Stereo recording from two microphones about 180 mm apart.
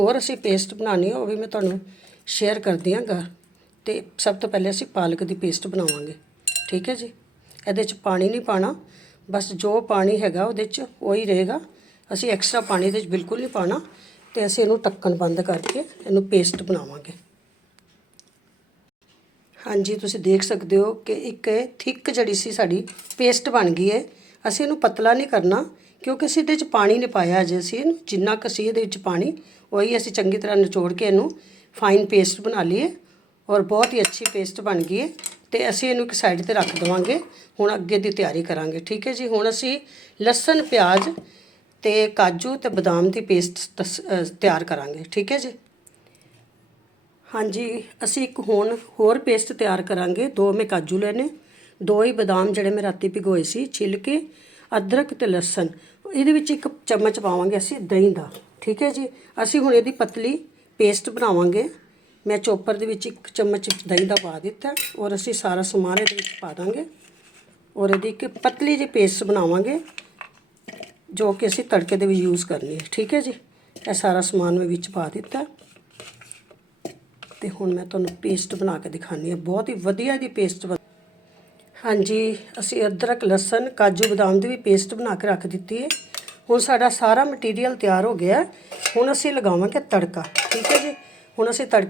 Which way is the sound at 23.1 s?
Centre (ahead or behind).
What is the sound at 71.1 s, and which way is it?
Speech, 5° right (ahead or behind).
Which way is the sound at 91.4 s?
10° left (ahead or behind).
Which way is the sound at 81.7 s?
5° left (ahead or behind).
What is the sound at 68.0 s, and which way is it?
A woman's voice, centre (ahead or behind).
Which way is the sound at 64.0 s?
Centre (ahead or behind).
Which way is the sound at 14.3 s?
20° left (ahead or behind).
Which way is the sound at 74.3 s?
10° right (ahead or behind).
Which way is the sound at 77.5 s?
5° right (ahead or behind).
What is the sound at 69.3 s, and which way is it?
A woman's voice, 5° right (ahead or behind).